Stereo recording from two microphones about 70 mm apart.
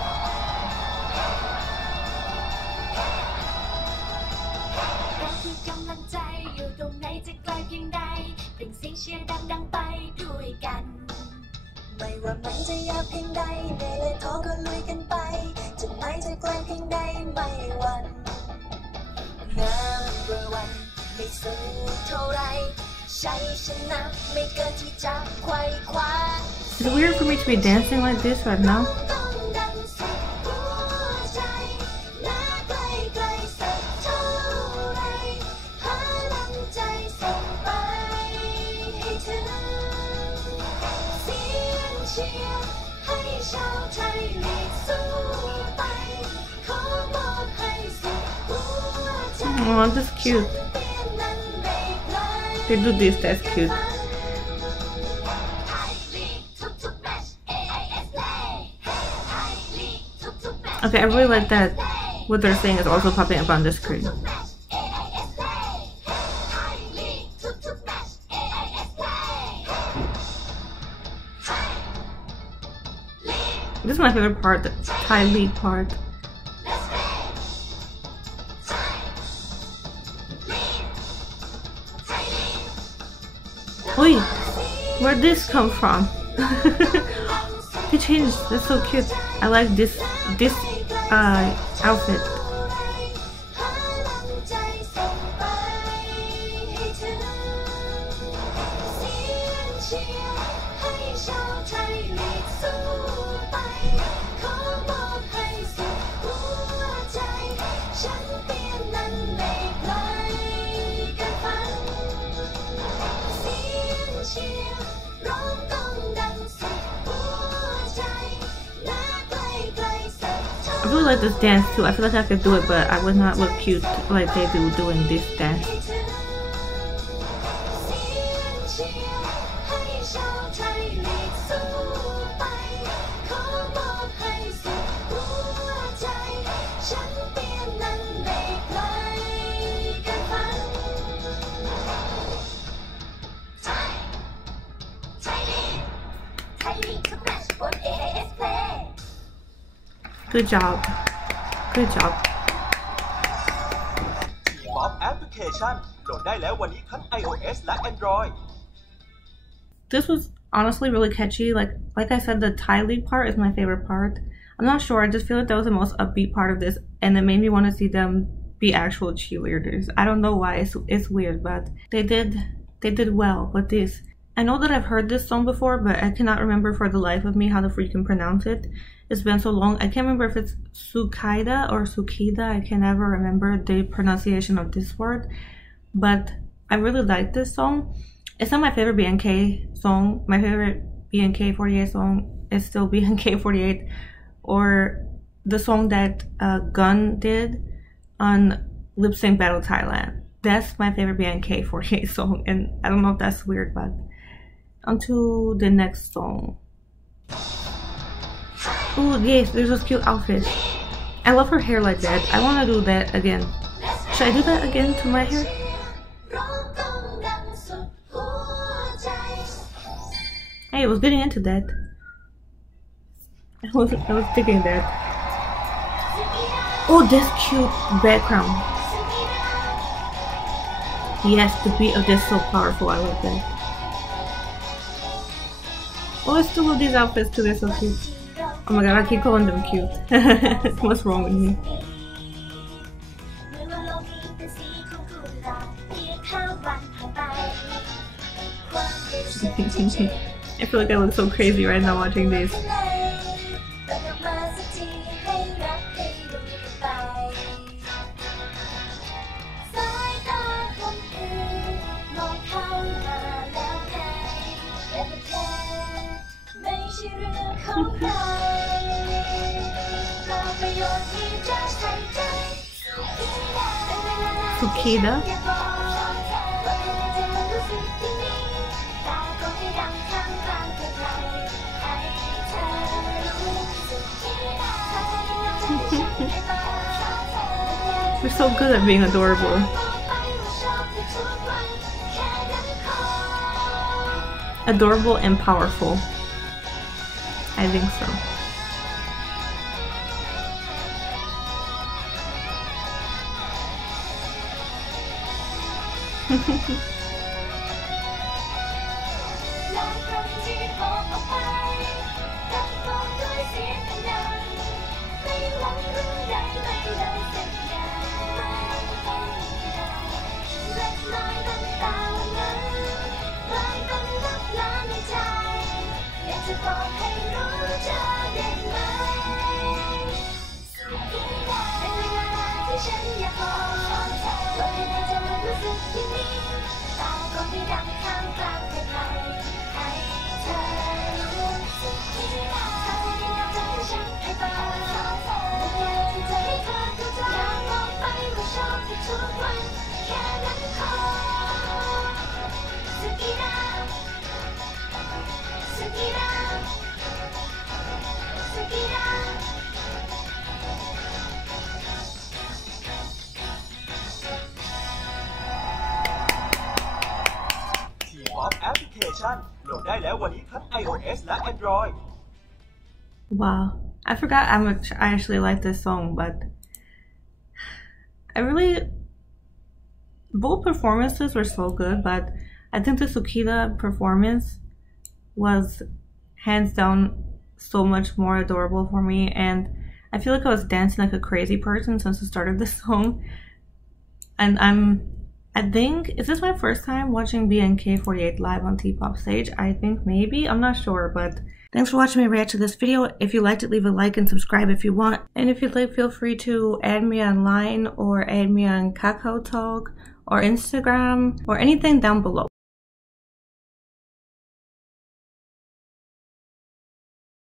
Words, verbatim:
เราคือกำลังใจอยู่ตรงไหนจะไกลเพียงใดเปล่งเสียงเชียร์ดังๆไปด้วยกันไม่ว่ามันจะยากเพียงใดเหนื่อยและท้อก็ลุยกันไปจุดหมายจะไกลเพียงใดไม่หวั่นNumber one ไม่สูงเท่าไรชัยชนะไม่เกินที่จะไขว่คว้า Is it weird for me to be dancing like this right now? Oh, that's cute. They do this, that's cute. Okay, I really like that what they're saying is also popping up on the screen. This is my favorite part, the Thai League part. Wait, where'd this come from? He changed, that's so cute. I like this this uh, outfit. I really like this dance too. I feel like I could do it, but I would not look cute like they do doing this dance. Good job. Good job. ป๊อป Application โหลดได้แล้ววันนี้ทั้ง iOS และ Android. This was honestly really catchy. Like like I said, the Thai League part is my favorite part. I'm not sure. I just feel like that was the most upbeat part of this, and it made me want to see them be actual cheerleaders. I don't know why. It's it's weird, but they did they did well with this. I know that I've heard this song before, but I cannot remember for the life of me how to freaking pronounce it. It's been so long. I can't remember if it's Sukaida or Sukida. I can never remember the pronunciation of this word. But I really like this song. It's not my favorite B N K song. My favorite B N K forty-eight song is still B N K forty-eight. Or the song that uh, Gun did on Lip Sync Battle Thailand. That's my favorite B N K forty-eight song. And I don't know if that's weird, but on to the next song. Oh yes, there's those cute outfits. I love her hair like that. I want to do that again. Should I do that again to my hair? Hey, I was getting into that. I was, I was thinking that. Oh, this cute background. Yes, the beat of this is so powerful. I love that. Oh, I still love these outfits too. They're so cute. Oh my god, I keep calling them cute. What's wrong with me? I feel like I look so crazy right now watching this. Sukida. We're so good at being adorable. Adorable and powerful. I think so. Wow, I forgot how much I actually like this song, but I really, both performances were so good, but I think the Sukida performance was hands down so much more adorable for me, and I feel like I was dancing like a crazy person since the start of this song. And I'm, I think, is this my first time watching B N K forty-eight live on T-pop stage? I think maybe, I'm not sure, but thanks for watching me react to this video. If you liked it, leave a like and subscribe if you want. And if you'd like, feel free to add me on Line or add me on KakaoTalk or Instagram or anything down below.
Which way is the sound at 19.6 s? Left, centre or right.
Right.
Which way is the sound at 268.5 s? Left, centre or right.
Right.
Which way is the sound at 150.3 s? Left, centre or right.
Centre.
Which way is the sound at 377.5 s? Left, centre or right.
Centre.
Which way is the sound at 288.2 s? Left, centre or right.
Centre.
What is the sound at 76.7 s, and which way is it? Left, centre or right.
Music, right.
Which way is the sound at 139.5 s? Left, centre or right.
Right.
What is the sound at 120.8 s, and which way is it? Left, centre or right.
Speech, centre.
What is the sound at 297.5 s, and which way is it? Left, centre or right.
Speech, centre.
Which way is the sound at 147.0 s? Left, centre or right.
Centre.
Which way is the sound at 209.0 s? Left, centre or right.
Centre.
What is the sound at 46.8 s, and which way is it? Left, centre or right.
Music, right.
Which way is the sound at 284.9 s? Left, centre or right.
Centre.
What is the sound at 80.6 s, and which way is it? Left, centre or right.
Music, right.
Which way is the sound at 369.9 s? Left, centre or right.
Centre.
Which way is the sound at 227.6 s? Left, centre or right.
Right.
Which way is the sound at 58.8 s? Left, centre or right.
Right.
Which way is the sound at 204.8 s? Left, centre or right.
Centre.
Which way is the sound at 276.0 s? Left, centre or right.
Right.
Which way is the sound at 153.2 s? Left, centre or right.
Centre.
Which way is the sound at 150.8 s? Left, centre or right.
Centre.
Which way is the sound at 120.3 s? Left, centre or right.
Right.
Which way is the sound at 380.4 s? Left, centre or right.
Centre.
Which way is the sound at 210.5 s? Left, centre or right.
Right.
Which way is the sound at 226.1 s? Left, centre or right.
Right.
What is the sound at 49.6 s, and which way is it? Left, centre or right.
A child's voice, centre.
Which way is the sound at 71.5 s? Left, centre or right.
Right.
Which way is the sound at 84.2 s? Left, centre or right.
Right.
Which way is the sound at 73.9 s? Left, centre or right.
Centre.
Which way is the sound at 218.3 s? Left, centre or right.
Right.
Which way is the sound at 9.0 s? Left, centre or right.
Centre.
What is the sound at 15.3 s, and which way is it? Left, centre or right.
Music, right.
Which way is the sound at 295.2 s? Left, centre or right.
Centre.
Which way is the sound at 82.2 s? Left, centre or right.
Right.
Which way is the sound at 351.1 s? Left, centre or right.
Right.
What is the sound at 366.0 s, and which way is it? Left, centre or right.
Music, centre.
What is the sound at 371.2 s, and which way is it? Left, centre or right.
Speech, centre.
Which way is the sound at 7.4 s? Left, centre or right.
Centre.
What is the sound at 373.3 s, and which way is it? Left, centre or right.
A woman's voice, centre.